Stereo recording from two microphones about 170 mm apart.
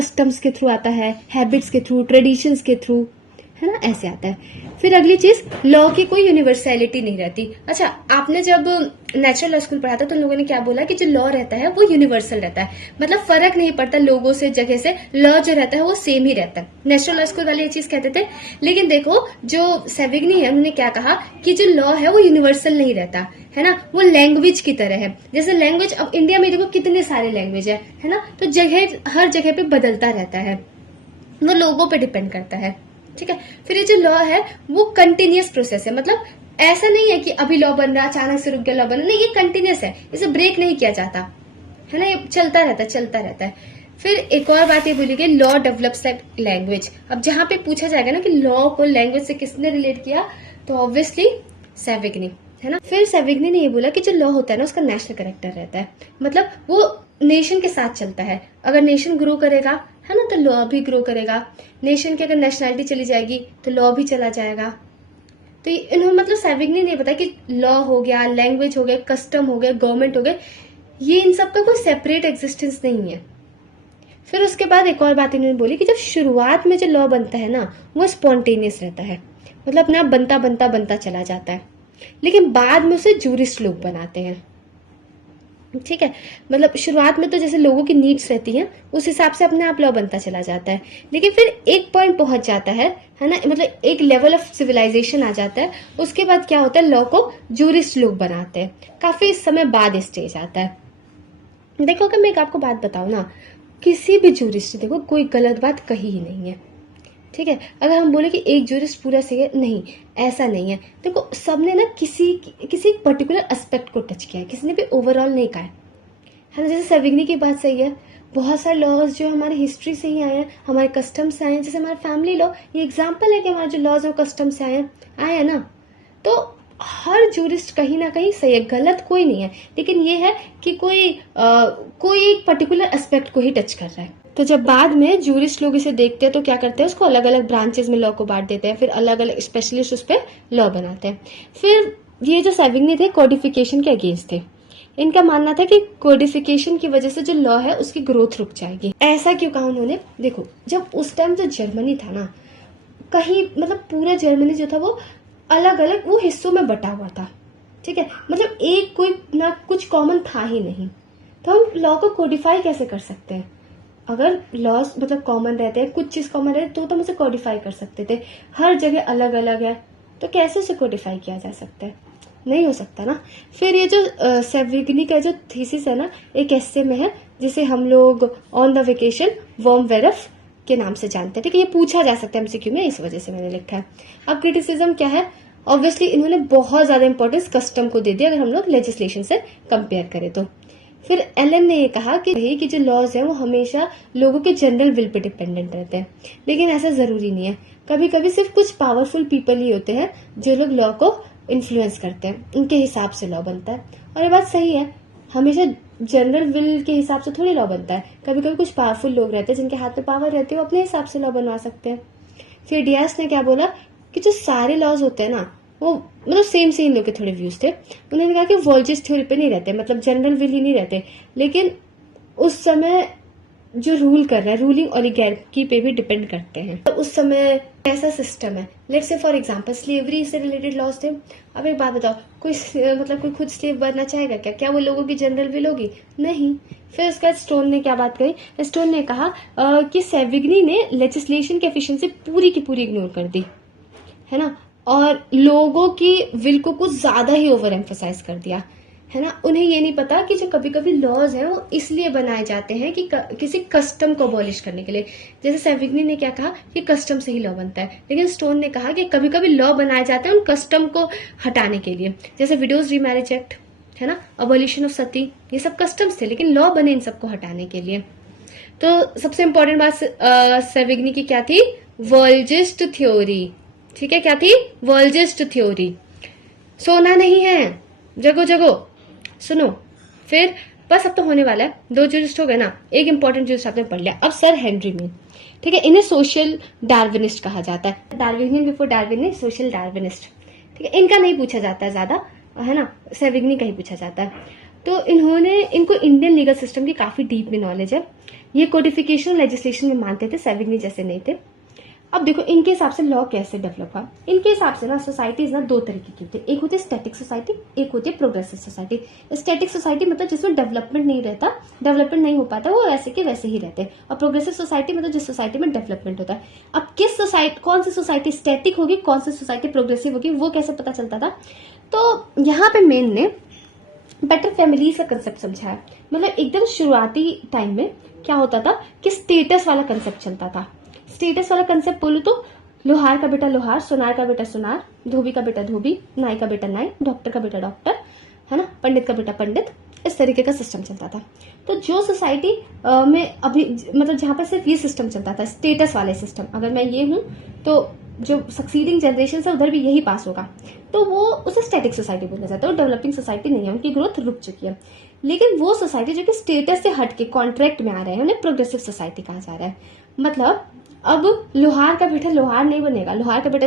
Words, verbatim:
Customs के through आता है, हैबिट्स के थ्रू, ट्रेडिशंस के थ्रू, है ना, ऐसे आता है। फिर अगली चीज, लॉ की कोई यूनिवर्सैलिटी नहीं रहती। अच्छा, आपने जब नेचुरल लॉ स्कूल पढ़ा था तो लोगों ने क्या बोला कि जो लॉ रहता है वो यूनिवर्सल रहता है, मतलब फर्क नहीं पड़ता लोगों से, जगह से, लॉ जो रहता है वो सेम ही रहता है। नेचुरल लॉ स्कूल वाले ये चीज कहते थे। लेकिन देखो जो सेविग्नी है उन्होंने क्या कहा कि जो लॉ है वो यूनिवर्सल नहीं रहता, है ना, वो लैंग्वेज की तरह है। जैसे लैंग्वेज, अब इंडिया में देखो कितने सारे लैंग्वेज है, है ना, तो जगह हर जगह पे बदलता रहता है, वो लोगों पे डिपेंड करता है, ठीक है। फिर ये जो लॉ है वो कंटिन्यूअस प्रोसेस है, मतलब ऐसा नहीं है कि अभी लॉ बन रहा अचानक से रुक गया लॉ बना, नहीं, ये कंटिन्यूअस है, इसे ब्रेक नहीं किया जाता, है ना, ये चलता रहता है चलता रहता है। फिर एक और बात ये बोली गई, लॉ डेवलप्स लाइक लैंग्वेज। अब जहां पे पूछा जाएगा ना कि लॉ को लैंग्वेज से किसने रिलेट किया, तो ऑब्वियसली सेविग्नी, है ना। फिर सेविग्नी ने ये बोला कि जो लॉ होता है ना उसका नेशनल कैरेक्टर रहता है, मतलब वो नेशन के साथ चलता है। अगर नेशन ग्रो करेगा, है ना, तो लॉ भी ग्रो करेगा। नेशन की अगर नेशनैलिटी चली जाएगी तो लॉ भी चला जाएगा। तो इन्होंने, मतलब सेविग्नी ने बताया कि लॉ हो गया, लैंग्वेज हो गया, कस्टम हो गया, गवर्नमेंट हो गया, ये इन सब का कोई सेपरेट एग्जिस्टेंस नहीं है। फिर उसके बाद एक और बात इन्होंने बोली कि जब शुरुआत में जो लॉ बनता है ना वो स्पॉन्टेनियस रहता है, मतलब अपना बनता बनता बनता चला जाता है, लेकिन बाद में उसे जूरिस्ट लोग बनाते हैं, ठीक है। मतलब शुरुआत में तो जैसे लोगों की नीड्स रहती हैं उस हिसाब से अपने आप लॉ बनता चला जाता है, लेकिन फिर एक पॉइंट पहुंच जाता है, है ना, मतलब एक लेवल ऑफ सिविलाइजेशन आ जाता है, उसके बाद क्या होता है, लॉ को जूरिस्ट लोग बनाते हैं। काफी समय बाद स्टेज आता है। देखो अगर मैं एक आपको बात बताऊं ना, किसी भी जूरिस्ट, देखो कोई गलत बात कही ही नहीं है, ठीक है। अगर हम बोले कि एक जूरिस्ट पूरा सही है, नहीं, ऐसा नहीं है। देखो सबने ना किसी किसी पर्टिकुलर एस्पेक्ट को टच किया है, किसी ने भी ओवरऑल नहीं कहा है, है ना। जैसे सेविग्नी की बात सही है, बहुत सारे लॉज जो हमारे हिस्ट्री से ही आए हैं, हमारे कस्टम से आए हैं। जैसे हमारा फैमिली लॉ, ये एग्जाम्पल है कि हमारे जो लॉज और कस्टम से आए हैं आए हैं ना। तो हर जूरिस्ट कहीं ना कहीं सही है, गलत कोई नहीं है, लेकिन ये है कि कोई आ, कोई एक पर्टिकुलर एस्पेक्ट को ही टच कर रहा है। तो जब बाद में जूरिस्ट लोग इसे देखते हैं तो क्या करते हैं, उसको अलग अलग ब्रांचेस में लॉ को बांट देते हैं, फिर अलग अलग स्पेशलिस्ट उस पर लॉ बनाते हैं। फिर ये जो सेविग्नी थे कोडिफिकेशन के अगेंस्ट थे। इनका मानना था कि कोडिफिकेशन की वजह से जो लॉ है उसकी ग्रोथ रुक जाएगी। ऐसा क्यों कहा उन्होंने, देखो जब उस टाइम जो जर्मनी था ना, कहीं मतलब पूरा जर्मनी जो था वो अलग अलग वो हिस्सों में बटा हुआ था, ठीक है, मतलब एक कोई ना कुछ कॉमन था ही नहीं। तो हम लॉ को कोडिफाई कैसे कर सकते हैं, अगर लॉज मतलब कॉमन रहते हैं, कुछ चीज कॉमन रहती तो, तो हम उसे कोडिफाई कर सकते थे। हर जगह अलग अलग है तो कैसे उसे कोडिफाई किया जा सकता है, नहीं हो सकता ना। फिर ये जो सेविग्नी का जो थीसिस है ना, एक एस्से में है जिसे हम लोग ऑन द वेकेशन वर्म वेरफ के नाम से जानते हैं, ठीक है। ये पूछा जा सकता है एमसीक्यू में, इस वजह से मैंने लिखा है। अब क्रिटिसिज्म क्या है, ऑब्वियसली इन्होंने बहुत ज्यादा इंपॉर्टेंस कस्टम को दे दिया अगर हम लोग लेजिस्लेशन से कंपेयर करें तो। फिर एलन ने ये कहा कि कि जो लॉज है वो हमेशा लोगों के जनरल विल पे डिपेंडेंट रहते हैं, लेकिन ऐसा जरूरी नहीं है, कभी कभी सिर्फ कुछ पावरफुल पीपल ही होते हैं जो लोग लॉ को इन्फ्लुएंस करते हैं, उनके हिसाब से लॉ बनता है। और ये बात सही है, हमेशा जनरल विल के हिसाब से थोड़ी लॉ बनता है। कभी कभी कुछ पावरफुल लोग रहते हैं जिनके हाथ में पावर रहती है, वो अपने हिसाब से लॉ बनवा सकते हैं। फिर डियास ने क्या बोला कि जो सारे लॉज होते हैं ना, वो मतलब सेम सेम लोग के थोड़े व्यूज थे। उन्होंने कहा कि वॉल्जिस थ्योरी पे नहीं रहते, मतलब जनरल विल ही नहीं रहते, लेकिन उस समय जो रूल कर रहा है रूलिंग ओलिगार्की पे भी डिपेंड करते हैं। तो उस समय ऐसा सिस्टम है, let's say for example slavery से रिलेटेड लॉज थे। अब एक बात बताओ, कोई मतलब कोई खुद स्लेव बनना चाहेगा क्या? क्या वो लोगों की जनरल विल होगी? नहीं। फिर उसके बाद स्टोन ने क्या बात कही? स्टोन ने कहा आ, कि सेविग्नी ने लेजिस्लेशन की एफिशिएंसी पूरी की पूरी इग्नोर कर दी, है ना, और लोगों की विल को कुछ ज्यादा ही ओवर एम्फोसाइज कर दिया, है ना। उन्हें ये नहीं पता कि जो कभी कभी लॉज हैं वो इसलिए बनाए जाते हैं कि किसी कस्टम को अबॉलिश करने के लिए। जैसे सेविग्नी ने क्या कहा कि कस्टम से ही लॉ बनता है, लेकिन स्टोन ने कहा कि कभी कभी लॉ बनाए जाते हैं उन कस्टम को हटाने के लिए। जैसे विडोज रीमैरिज एक्ट, है ना, अबॉलिशन ऑफ सती, ये सब कस्टम्स थे, लेकिन लॉ बने इन सबको हटाने के लिए। तो सबसे इंपॉर्टेंट बात सेविग्नी की क्या थी? वॉल्जिस्ट थ्योरी। ठीक है, क्या थी? वॉल्जिस्ट थ्योरी। सोना नहीं है, जगो जगो सुनो। फिर बस अब तो होने वाला है, दो जूरिस्ट हो गए ना, एक इंपॉर्टेंट जूरिस्ट आपने पढ़ लिया। अब सर हेनरी मीन, ठीक है, इन्हें सोशल डार्विनिस्ट कहा जाता है। डार्विनियन बिफोर डार्विनिस्ट, सोशल डार्विनिस्ट, ठीक है। इनका नहीं पूछा जाता है ज्यादा, है ना, सेविग्नी का ही पूछा जाता है। तो इन्होंने इनको इंडियन लीगल सिस्टम की काफी डीप में नॉलेज है। ये कोडिफिकेशन लेजिस्लेशन में मानते थे, सेविग्नी जैसे नहीं थे। अब देखो इनके हिसाब से लॉ कैसे डेवलप हुआ। इनके हिसाब से ना सोसाइटीज ना दो तरीके की होती है, एक होती है स्टैटिक सोसाइटी, एक होती है प्रोग्रेसिव सोसाइटी। स्टैटिक सोसाइटी मतलब जिसमें डेवलपमेंट नहीं रहता, डेवलपमेंट नहीं हो पाता, वो वैसे के वैसे ही रहते हैं। और प्रोग्रेसिव सोसाइटी मतलब जिस सोसाइटी में डेवलपमेंट होता है। अब किस सोसाइटी, कौन सी सोसाइटी स्टैटिक होगी, कौन सी सोसाइटी प्रोग्रेसिव होगी, वो कैसे पता चलता था? तो यहाँ पे मेन ने बेटर फैमिलीज का कंसेप्ट समझाया। मतलब एकदम शुरुआती टाइम में क्या होता था कि स्टेटस वाला कंसेप्ट चलता था। स्टेटस वाला कंसेप्ट बोलूं तो लोहार का बेटा लोहार, सोनार का बेटा सोनार, धोबी का बेटा धोबी, नाई का बेटा नाई, डॉक्टर का बेटा डॉक्टर, है ना, पंडित का बेटा पंडित, इस तरीके का सिस्टम चलता था। तो जो सोसाइटी में अभी मतलब जहां पर सिर्फ ये सिस्टम चलता था, स्टेटस वाले सिस्टम, अगर मैं ये हूं तो जो सक्सीडिंग जनरेशन है उधर भी यही पास होगा, तो वो उसे स्टैटिक सोसाइटी बोला जाता है। वो डेवलपिंग सोसाइटी नहीं है, उनकी ग्रोथ रुक चुकी है। लेकिन वो सोसाइटी जो कि स्टेटस से हटके कॉन्ट्रैक्ट में आ रहे हैं, उन्हें प्रोग्रेसिव सोसाइटी कहा जा रहा है। मतलब अब लोहार का बेटा लोहार नहीं बनेगा, लोहार का बेटा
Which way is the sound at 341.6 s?
40° right (ahead or behind).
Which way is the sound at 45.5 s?
60° right (ahead or behind).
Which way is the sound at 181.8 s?
40° right (ahead or behind).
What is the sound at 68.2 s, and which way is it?
A woman's voice, 60° right (ahead or behind).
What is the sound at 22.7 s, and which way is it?
A woman's voice, 55° right (ahead or behind).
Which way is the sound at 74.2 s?
50° right (ahead or behind).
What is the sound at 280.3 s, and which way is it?
A woman's voice, 55° right (ahead or behind).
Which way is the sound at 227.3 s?
50° right (ahead or behind).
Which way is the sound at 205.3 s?
40° right (ahead or behind).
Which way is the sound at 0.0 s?
45° right (ahead or behind).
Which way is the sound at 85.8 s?
50° right (ahead or behind).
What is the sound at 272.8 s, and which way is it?
A woman's voice, 55° right (ahead or behind).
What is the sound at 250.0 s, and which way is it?
A woman's voice, 55° right (ahead or behind).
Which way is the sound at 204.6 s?
40° right (ahead or behind).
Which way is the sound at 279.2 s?
55° right (ahead or behind).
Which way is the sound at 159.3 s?
45° right (ahead or behind).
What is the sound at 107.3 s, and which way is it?
A woman's voice, 55° right (ahead or behind).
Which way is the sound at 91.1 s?
50° right (ahead or behind).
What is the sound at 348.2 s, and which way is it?
A woman's voice, 40° right (ahead or behind).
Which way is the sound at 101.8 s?
55° right (ahead or behind).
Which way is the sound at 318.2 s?
35° right (ahead or behind).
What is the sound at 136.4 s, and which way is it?
A woman's voice, 45° right (ahead or behind).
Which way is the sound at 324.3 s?
45° right (ahead or behind).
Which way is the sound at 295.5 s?
50° right (ahead or behind).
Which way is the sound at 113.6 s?
50° right (ahead or behind).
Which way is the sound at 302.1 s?
35° right (ahead or behind).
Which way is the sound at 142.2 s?
35° right (ahead or behind).